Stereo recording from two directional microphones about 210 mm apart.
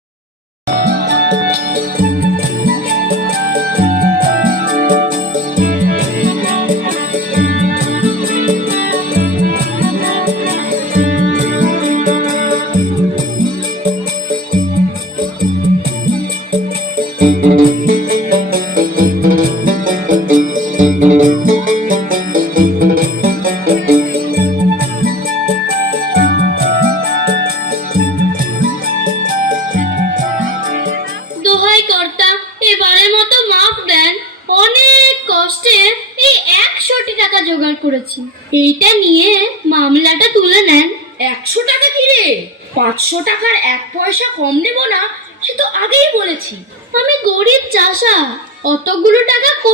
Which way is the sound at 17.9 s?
45° right (ahead or behind).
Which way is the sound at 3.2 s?
45° right (ahead or behind).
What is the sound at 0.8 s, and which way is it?
Music, 50° right (ahead or behind).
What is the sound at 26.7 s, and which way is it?
Music, 50° right (ahead or behind).